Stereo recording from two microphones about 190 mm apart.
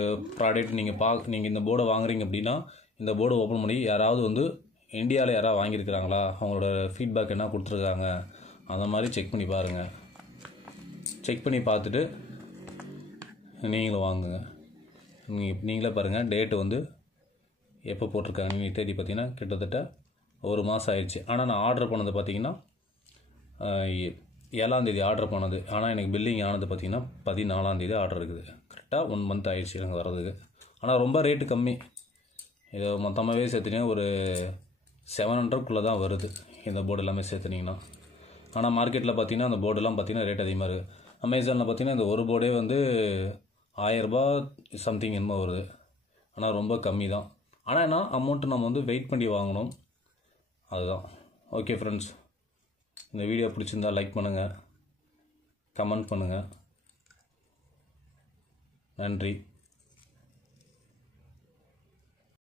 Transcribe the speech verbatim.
Product நீங்கள் பார்க்க நீங்கள் இந்த போர்டை வாங்குறீங்க அப்படின்னா இந்த போர்டை ஓப்பன் பண்ணி யாராவது வந்து இந்தியாவில் யாராவது வாங்கியிருக்கிறாங்களா, அவங்களோட ஃபீட்பேக் என்ன கொடுத்துருக்காங்க அந்த மாதிரி செக் பண்ணி பாருங்கள். செக் பண்ணி பார்த்துட்டு நீங்களும் வாங்குங்க. நீங்கள் நீங்களே பாருங்கள் டேட்டு வந்து எப்போ போட்டிருக்காங்க. நீங்கள் தேடி பார்த்தீங்கன்னா கிட்டத்தட்ட ஒரு மாதம் ஆயிடுச்சு. ஆனால் நான் ஆர்டர் பண்ணது பார்த்திங்கன்னா ஏழாந்தேதி ஆர்டர் பண்ணது. ஆனால் எனக்கு பில்லிங் ஆனது பார்த்திங்கன்னா பதினாலாந்தேதி ஆர்டர் இருக்குது. கரெக்டாக ஒன் மந்த் ஆயிடுச்சு எனக்கு வர்றதுக்கு. ஆனால் ரொம்ப ரேட்டு கம்மி. இதை மொத்தமாகவே சேர்த்துனீங்கன்னா ஒரு செவன் ஹண்ட்ரட்குள்ளே தான் வருது இந்த போர்டு எல்லாமே சேர்த்துனிங்கன்னா. ஆனால் மார்க்கெட்டில் பார்த்திங்கன்னா அந்த போர்டெல்லாம் பார்த்திங்கன்னா ரேட் அதிகமாக இருக்குது. அமேசானில் பார்த்திங்கன்னா இந்த ஒரு போர்டே வந்து ஆயிரரூபா சம்திங் என்னமோ வருது. ஆனால் ரொம்ப கம்மி தான். ஆனால் என்ன அமௌண்ட்டு நம்ம வந்து வெயிட் பண்ணி வாங்கணும், அதுதான். ஓகே ஃப்ரெண்ட்ஸ், இந்த வீடியோ பிடிச்சிருந்தால் லைக் பண்ணுங்கள், கமெண்ட் பண்ணுங்கள். நன்றி.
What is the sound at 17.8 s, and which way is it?
Speech, 35° left (ahead or behind).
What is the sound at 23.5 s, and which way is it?
Speech, 35° left (ahead or behind).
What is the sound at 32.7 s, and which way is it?
Speech, 35° left (ahead or behind).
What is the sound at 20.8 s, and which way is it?
Speech, 35° left (ahead or behind).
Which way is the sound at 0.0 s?
35° left (ahead or behind).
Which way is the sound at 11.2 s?
35° left (ahead or behind).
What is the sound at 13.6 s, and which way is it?
Speech, 30° left (ahead or behind).